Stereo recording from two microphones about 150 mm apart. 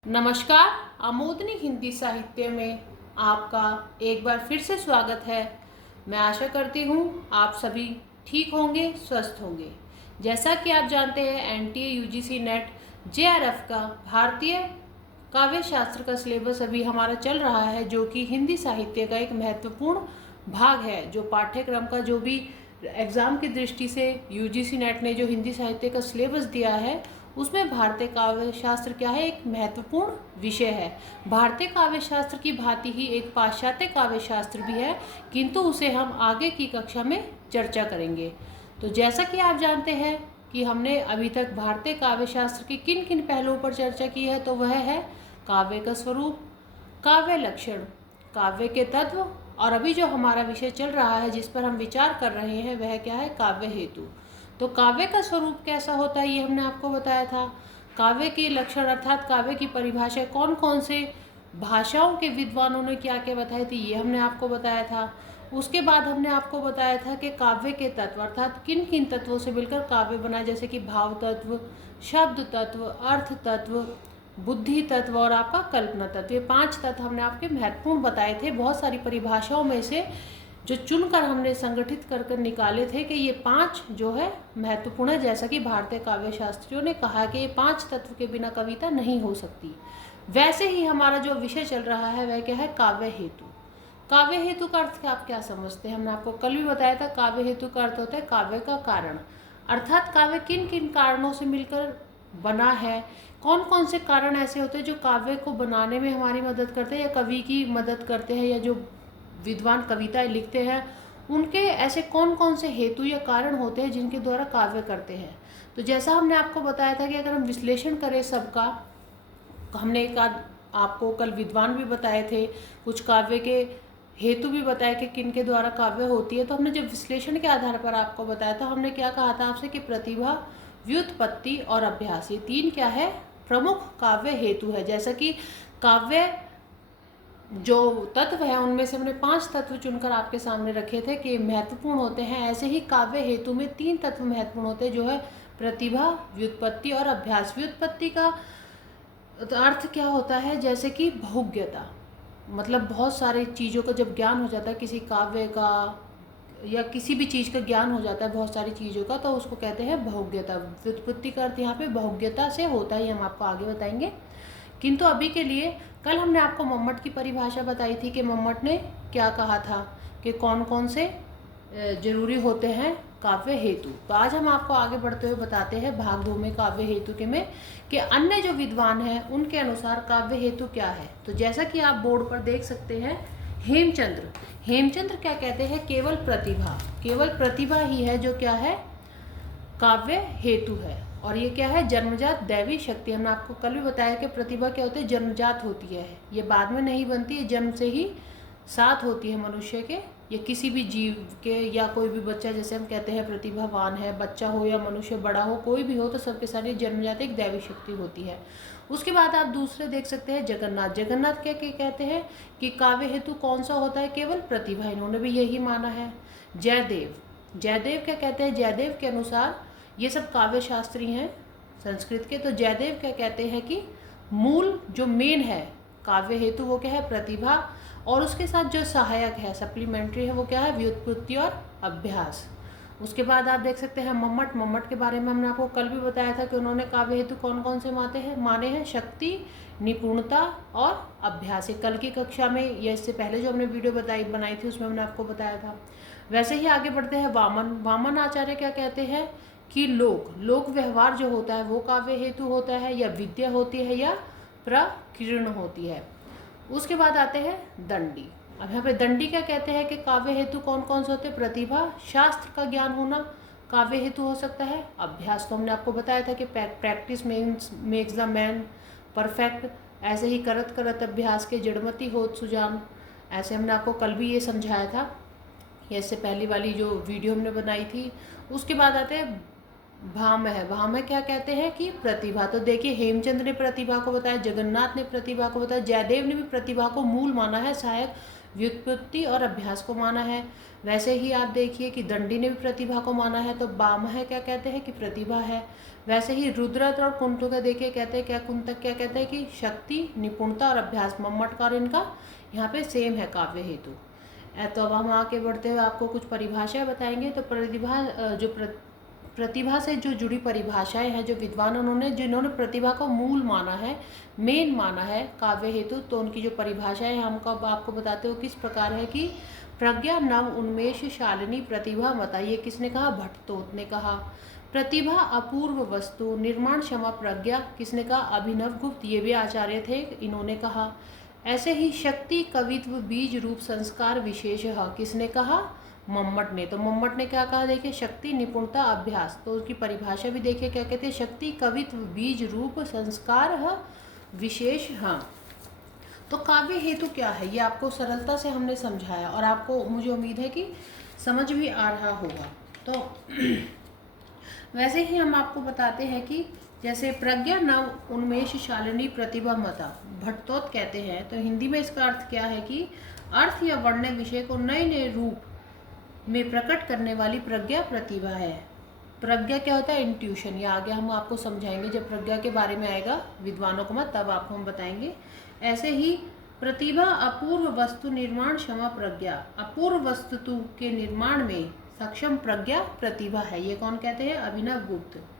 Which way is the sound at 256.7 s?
55° left (ahead or behind).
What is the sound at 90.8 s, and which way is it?
A woman's voice, 50° left (ahead or behind).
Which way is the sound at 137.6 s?
50° left (ahead or behind).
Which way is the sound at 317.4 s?
50° left (ahead or behind).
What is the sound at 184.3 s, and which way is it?
A woman's voice, 70° left (ahead or behind).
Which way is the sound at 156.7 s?
65° left (ahead or behind).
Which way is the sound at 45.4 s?
45° left (ahead or behind).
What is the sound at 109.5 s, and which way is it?
A woman's voice, 55° left (ahead or behind).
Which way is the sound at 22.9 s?
50° left (ahead or behind).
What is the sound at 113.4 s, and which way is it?
A woman's voice, 45° left (ahead or behind).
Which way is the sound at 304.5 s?
65° left (ahead or behind).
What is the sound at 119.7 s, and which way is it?
A woman's voice, 45° left (ahead or behind).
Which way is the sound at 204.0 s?
55° left (ahead or behind).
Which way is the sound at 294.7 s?
50° left (ahead or behind).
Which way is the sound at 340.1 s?
55° left (ahead or behind).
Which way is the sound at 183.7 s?
90° left.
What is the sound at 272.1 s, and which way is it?
A woman's voice, 55° left (ahead or behind).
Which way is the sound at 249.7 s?
55° left (ahead or behind).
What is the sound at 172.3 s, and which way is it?
A woman's voice, 65° left (ahead or behind).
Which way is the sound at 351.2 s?
55° left (ahead or behind).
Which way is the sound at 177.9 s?
55° left (ahead or behind).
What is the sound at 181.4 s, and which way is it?
A woman's voice, 70° left (ahead or behind).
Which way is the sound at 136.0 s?
50° left (ahead or behind).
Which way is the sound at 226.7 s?
55° left (ahead or behind).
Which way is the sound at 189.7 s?
55° left (ahead or behind).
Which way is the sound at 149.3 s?
60° left (ahead or behind).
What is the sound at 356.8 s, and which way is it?
A woman's voice, 65° left (ahead or behind).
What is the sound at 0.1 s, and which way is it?
A woman's voice, 40° left (ahead or behind).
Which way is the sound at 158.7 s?
45° left (ahead or behind).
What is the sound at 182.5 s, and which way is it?
A woman's voice, 90° left.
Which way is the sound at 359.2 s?
60° left (ahead or behind).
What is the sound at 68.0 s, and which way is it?
A woman's voice, 50° left (ahead or behind).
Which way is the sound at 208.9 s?
60° left (ahead or behind).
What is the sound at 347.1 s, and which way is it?
A woman's voice, 45° left (ahead or behind).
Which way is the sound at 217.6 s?
60° left (ahead or behind).